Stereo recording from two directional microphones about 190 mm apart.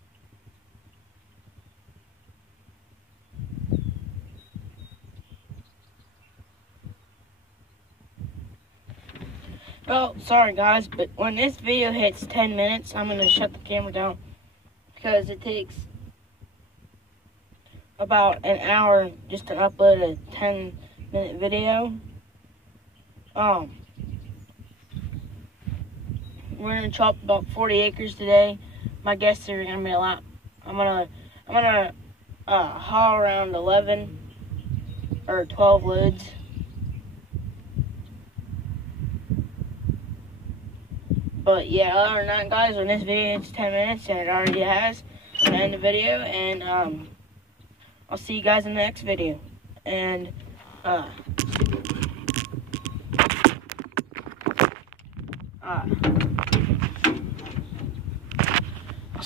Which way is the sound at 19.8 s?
30° right (ahead or behind).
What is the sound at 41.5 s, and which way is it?
Speech, 30° right (ahead or behind).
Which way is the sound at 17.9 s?
30° right (ahead or behind).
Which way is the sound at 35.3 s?
35° right (ahead or behind).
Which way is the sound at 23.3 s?
30° right (ahead or behind).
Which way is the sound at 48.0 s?
30° right (ahead or behind).